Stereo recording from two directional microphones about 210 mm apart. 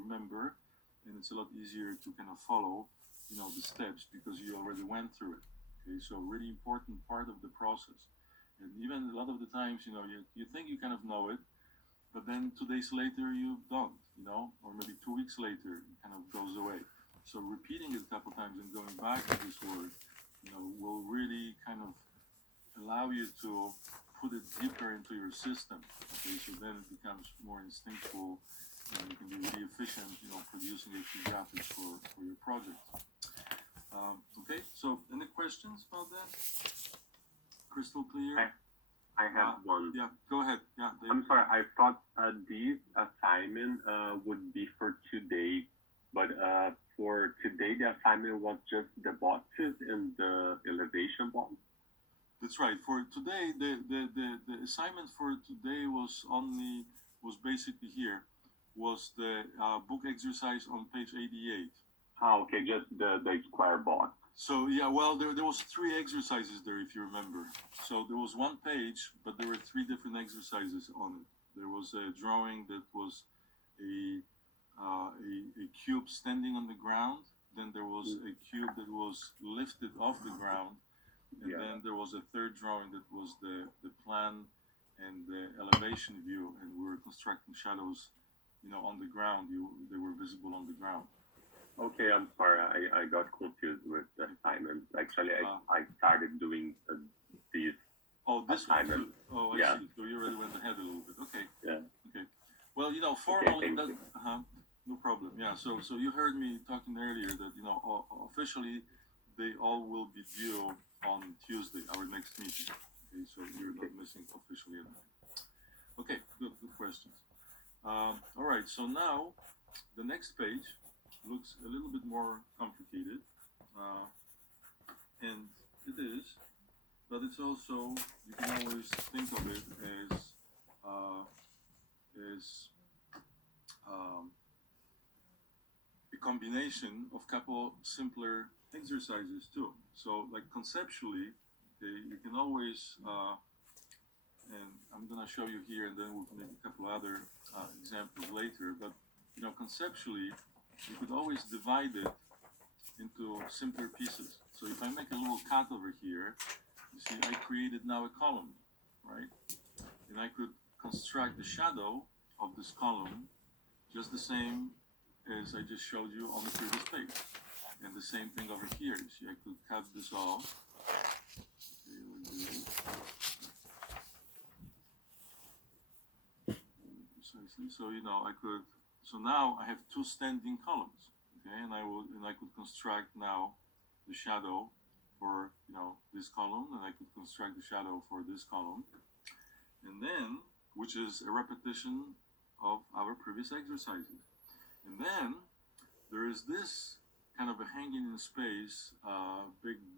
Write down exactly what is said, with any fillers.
remember, and it's a lot easier to kind of follow, you know, the steps because you already went through it. Okay, so really important part of the process. And even a lot of the times, you know, you, you think you kind of know it, but then two days later you don't, you know, or maybe two weeks later it kind of goes away. So repeating it a couple times and going back to this word, you know, will really kind of allow you to put it deeper into your system. Okay, so then it becomes more instinctful and you can be really efficient, you know, producing H P graphics for, for your project. Um, okay, so any questions about that? Crystal clear? I, I have uh, one. Yeah, go ahead. Yeah, David. I'm sorry, I thought uh, these assignment uh, would be for today, but uh, for today the assignment was just the boxes and the elevation box. That's right. For today, the, the, the, the assignment for today was only, was basically here, was the uh, book exercise on page eighty-eight. Oh, okay, just the, the square box. So, yeah, well, there, there was three exercises there, if you remember. So there was one page, but there were three different exercises on it. There was a drawing that was a, uh, a, a cube standing on the ground. Then there was a cube that was lifted off the ground. And yeah. then there was a third drawing that was the, the plan and the elevation view. And we were constructing shadows, you know, on the ground. You, they were visible on the ground. Okay, I'm sorry, I, I got confused with the assignment. Actually, I, uh, I started doing uh, these Oh, this assignment. One too. Oh, I yeah. see. So you already went ahead a little bit. Okay. Yeah. Okay. Well, you know, formally, okay, uh-huh, no problem. Yeah, so so you heard me talking earlier that, you know, uh, officially, they all will be due on Tuesday, our next meeting. Okay, so you're not missing officially anything. Okay, good, good questions. Um, all right, so now, the next page looks a little bit more complicated, uh, and it is, but it's also, you can always think of it as, uh, as um, a combination of a couple simpler exercises too. So, like conceptually, okay, you can always, uh, and I'm gonna show you here, and then we'll make a couple other uh, examples later, but, you know, conceptually, you could always divide it into simpler pieces. So if I make a little cut over here, you see I created now a column, right? And I could construct the shadow of this column just the same as I just showed you on the previous page. And the same thing over here. You see I could cut this off. Okay, precisely. So, you know, I could So now I have two standing columns, okay, and I will and I could construct now the shadow for, you know, this column, and I could construct the shadow for this column, and then, which is a repetition of our previous exercises, and then there is this kind of a hanging in space, uh, big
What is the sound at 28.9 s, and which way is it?
Speech, 20° right (ahead or behind).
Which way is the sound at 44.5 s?
40° right (ahead or behind).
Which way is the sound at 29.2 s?
40° right (ahead or behind).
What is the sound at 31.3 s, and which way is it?
Speech, 50° right (ahead or behind).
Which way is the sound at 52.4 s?
40° right (ahead or behind).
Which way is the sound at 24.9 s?
35° right (ahead or behind).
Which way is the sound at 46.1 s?
35° right (ahead or behind).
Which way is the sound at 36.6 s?
25° right (ahead or behind).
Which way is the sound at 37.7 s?
40° right (ahead or behind).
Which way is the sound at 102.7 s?
35° right (ahead or behind).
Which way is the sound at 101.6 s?
35° right (ahead or behind).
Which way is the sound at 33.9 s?
40° right (ahead or behind).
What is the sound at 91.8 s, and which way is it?
Speech, 35° right (ahead or behind).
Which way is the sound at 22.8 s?
35° right (ahead or behind).